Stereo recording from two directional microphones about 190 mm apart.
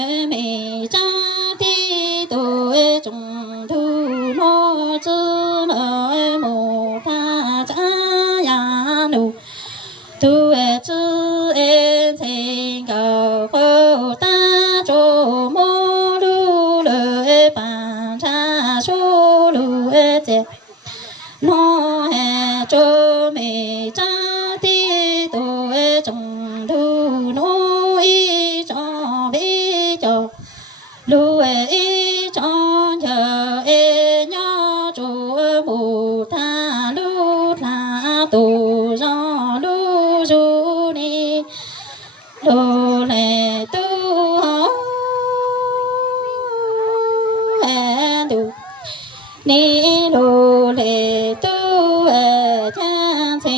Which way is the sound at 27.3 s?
20° right (ahead or behind).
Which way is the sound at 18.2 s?
20° right (ahead or behind).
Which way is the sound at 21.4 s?
20° right (ahead or behind).